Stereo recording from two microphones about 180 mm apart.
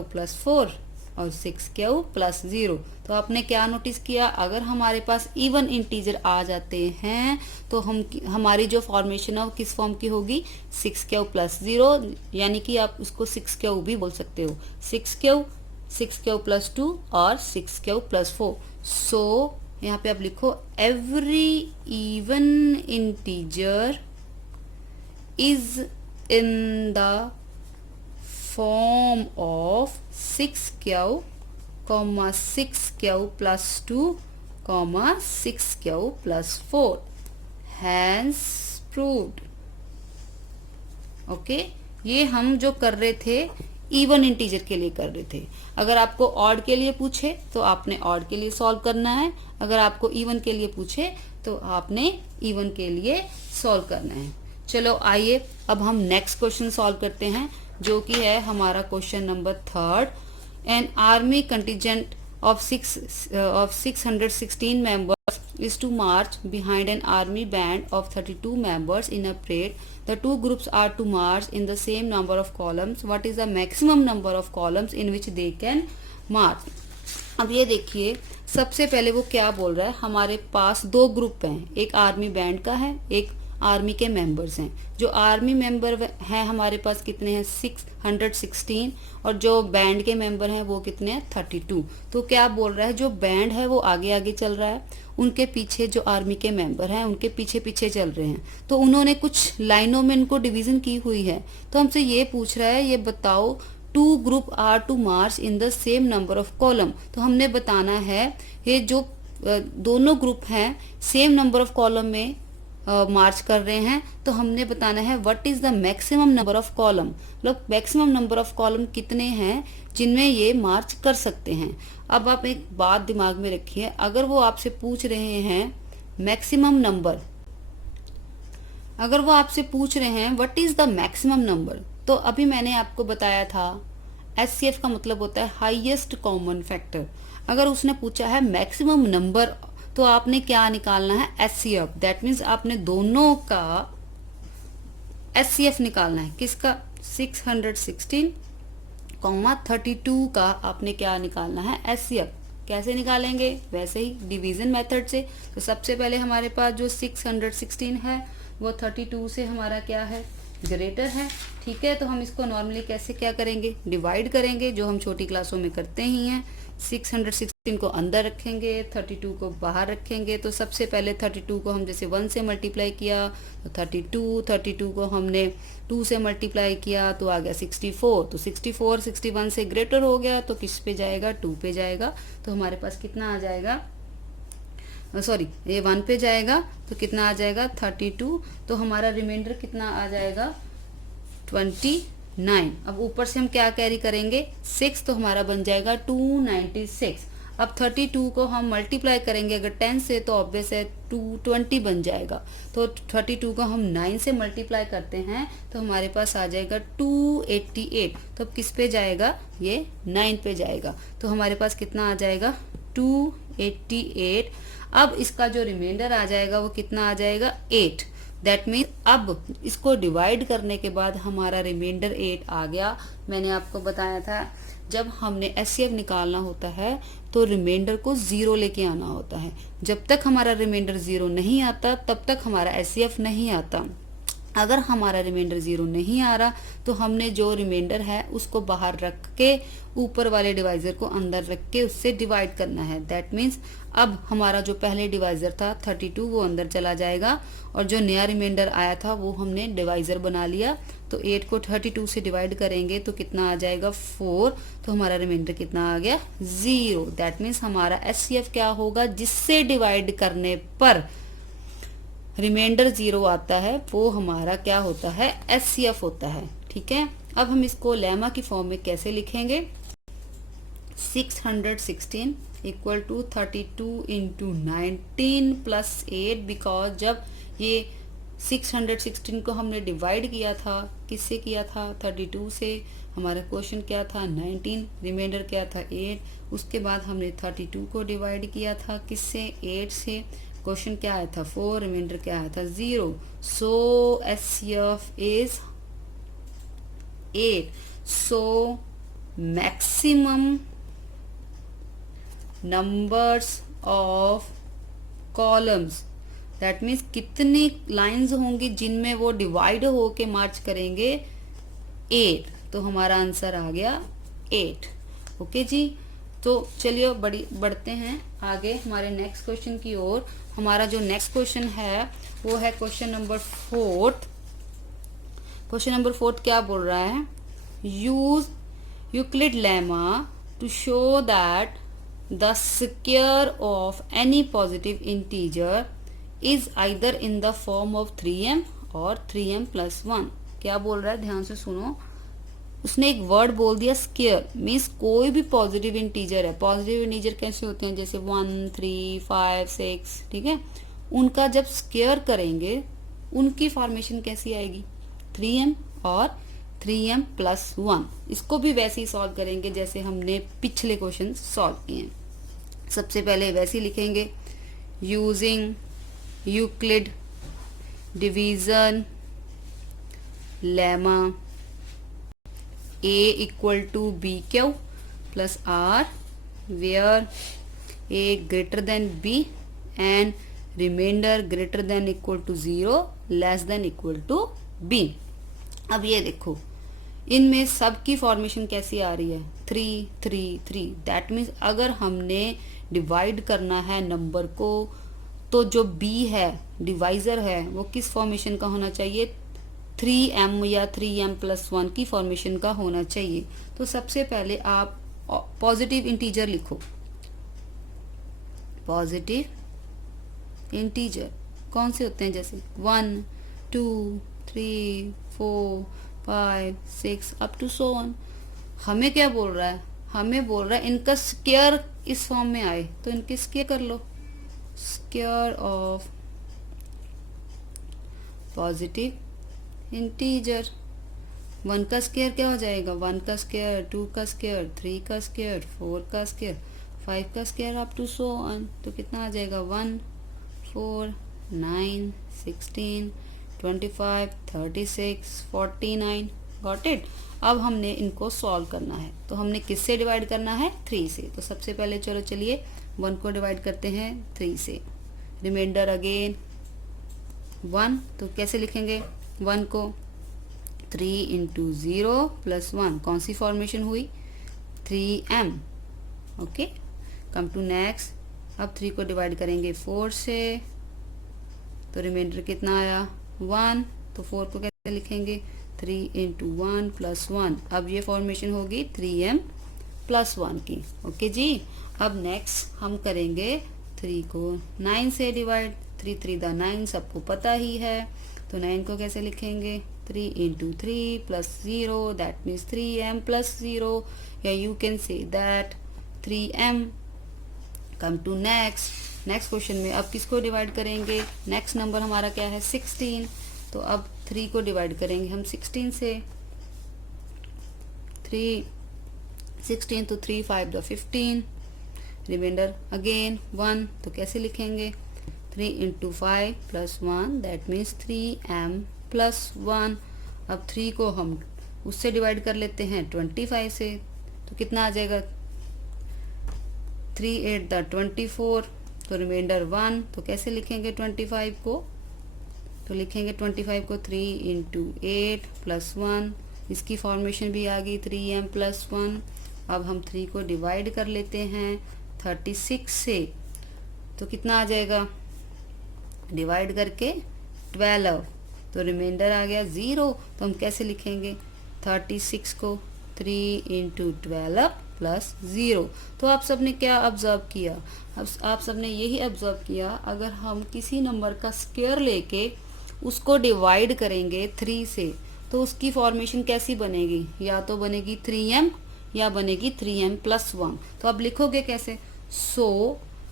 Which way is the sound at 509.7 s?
50° right (ahead or behind).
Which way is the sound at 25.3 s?
45° right (ahead or behind).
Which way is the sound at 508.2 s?
50° right (ahead or behind).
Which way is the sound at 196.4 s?
60° right (ahead or behind).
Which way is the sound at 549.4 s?
45° right (ahead or behind).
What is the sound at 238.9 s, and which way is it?
A woman's voice, 40° right (ahead or behind).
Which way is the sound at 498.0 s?
45° right (ahead or behind).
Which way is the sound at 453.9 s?
50° right (ahead or behind).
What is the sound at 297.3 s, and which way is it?
A woman's voice, 40° right (ahead or behind).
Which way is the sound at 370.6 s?
50° right (ahead or behind).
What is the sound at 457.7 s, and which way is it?
Speech, 50° right (ahead or behind).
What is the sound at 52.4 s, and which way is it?
A woman's voice, 45° right (ahead or behind).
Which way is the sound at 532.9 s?
45° right (ahead or behind).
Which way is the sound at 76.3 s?
45° right (ahead or behind).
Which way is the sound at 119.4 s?
45° right (ahead or behind).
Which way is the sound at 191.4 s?
55° right (ahead or behind).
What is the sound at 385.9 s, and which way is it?
A woman's voice, 45° right (ahead or behind).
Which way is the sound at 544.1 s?
40° right (ahead or behind).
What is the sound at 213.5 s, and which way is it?
A woman's voice, 55° right (ahead or behind).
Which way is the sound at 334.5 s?
40° right (ahead or behind).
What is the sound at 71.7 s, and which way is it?
Speech, 40° right (ahead or behind).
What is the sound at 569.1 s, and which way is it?
A woman's voice, 35° right (ahead or behind).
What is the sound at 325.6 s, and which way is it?
A woman's voice, 35° right (ahead or behind).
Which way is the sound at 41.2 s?
45° right (ahead or behind).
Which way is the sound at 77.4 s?
30° right (ahead or behind).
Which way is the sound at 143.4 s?
50° right (ahead or behind).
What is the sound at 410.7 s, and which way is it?
Speech, 50° right (ahead or behind).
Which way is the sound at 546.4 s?
45° right (ahead or behind).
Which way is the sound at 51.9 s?
30° right (ahead or behind).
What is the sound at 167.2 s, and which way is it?
Speech, 45° right (ahead or behind).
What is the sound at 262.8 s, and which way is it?
A woman's voice, 40° right (ahead or behind).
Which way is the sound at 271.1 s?
40° right (ahead or behind).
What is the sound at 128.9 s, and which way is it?
A woman's voice, 40° right (ahead or behind).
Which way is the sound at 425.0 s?
45° right (ahead or behind).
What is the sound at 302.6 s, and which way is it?
A woman's voice, 45° right (ahead or behind).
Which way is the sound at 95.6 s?
45° right (ahead or behind).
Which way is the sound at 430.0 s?
45° right (ahead or behind).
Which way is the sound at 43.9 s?
45° right (ahead or behind).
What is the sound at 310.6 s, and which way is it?
A woman's voice, 40° right (ahead or behind).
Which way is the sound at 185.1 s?
55° right (ahead or behind).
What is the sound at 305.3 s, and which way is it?
A woman's voice, 45° right (ahead or behind).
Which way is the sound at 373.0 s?
50° right (ahead or behind).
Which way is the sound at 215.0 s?
55° right (ahead or behind).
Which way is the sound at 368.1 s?
50° right (ahead or behind).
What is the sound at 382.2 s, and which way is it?
Speech, 50° right (ahead or behind).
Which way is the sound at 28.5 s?
50° right (ahead or behind).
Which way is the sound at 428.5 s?
40° right (ahead or behind).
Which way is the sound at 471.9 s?
50° right (ahead or behind).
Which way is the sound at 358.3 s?
30° right (ahead or behind).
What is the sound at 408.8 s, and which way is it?
Speech, 50° right (ahead or behind).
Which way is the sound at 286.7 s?
45° right (ahead or behind).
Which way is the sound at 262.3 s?
40° right (ahead or behind).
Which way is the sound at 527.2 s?
50° right (ahead or behind).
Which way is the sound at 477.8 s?
50° right (ahead or behind).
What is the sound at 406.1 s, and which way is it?
Speech, 50° right (ahead or behind).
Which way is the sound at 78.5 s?
50° right (ahead or behind).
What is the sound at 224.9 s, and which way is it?
A woman's voice, 30° right (ahead or behind).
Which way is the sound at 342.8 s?
35° right (ahead or behind).